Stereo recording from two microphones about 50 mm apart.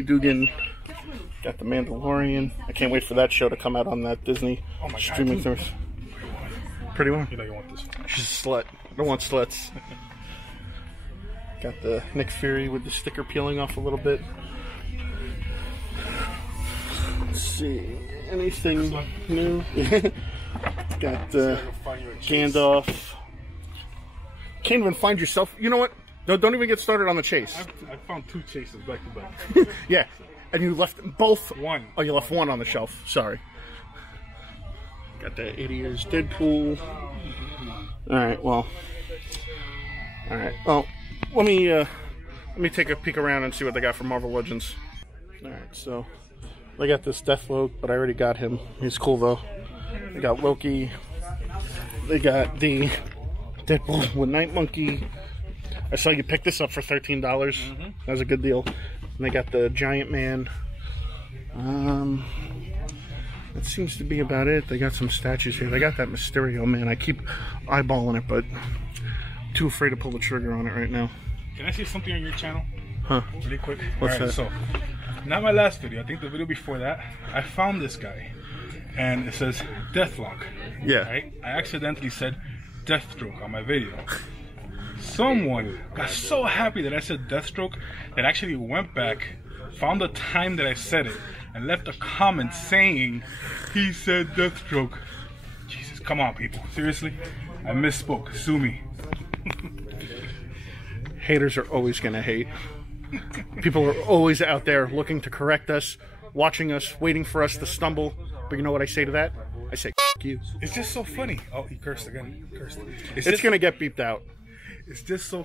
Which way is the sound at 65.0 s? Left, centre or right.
Right.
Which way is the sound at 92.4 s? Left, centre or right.
Centre.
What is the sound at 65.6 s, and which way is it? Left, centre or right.
Speech, right.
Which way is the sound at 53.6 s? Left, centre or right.
Right.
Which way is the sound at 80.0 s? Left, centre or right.
Centre.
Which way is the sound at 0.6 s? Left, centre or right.
Right.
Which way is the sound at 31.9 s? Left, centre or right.
Right.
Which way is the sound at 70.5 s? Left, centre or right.
Right.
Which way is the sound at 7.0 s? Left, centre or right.
Right.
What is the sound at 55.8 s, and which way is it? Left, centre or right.
Speech, right.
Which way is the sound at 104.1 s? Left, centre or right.
Right.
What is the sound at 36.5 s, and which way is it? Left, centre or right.
Speech, right.